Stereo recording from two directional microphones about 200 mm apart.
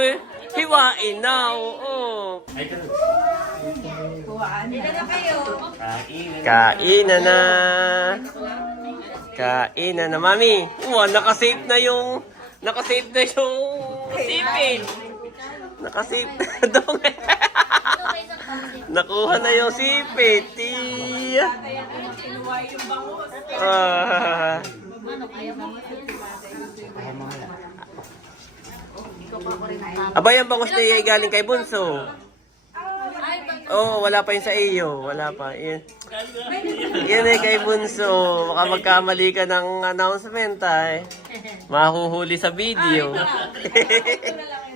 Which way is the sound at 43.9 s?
15° left (ahead or behind).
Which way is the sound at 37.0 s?
15° left (ahead or behind).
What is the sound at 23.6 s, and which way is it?
Speech, 10° left (ahead or behind).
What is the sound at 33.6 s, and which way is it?
Speech, 15° left (ahead or behind).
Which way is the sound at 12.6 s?
5° left (ahead or behind).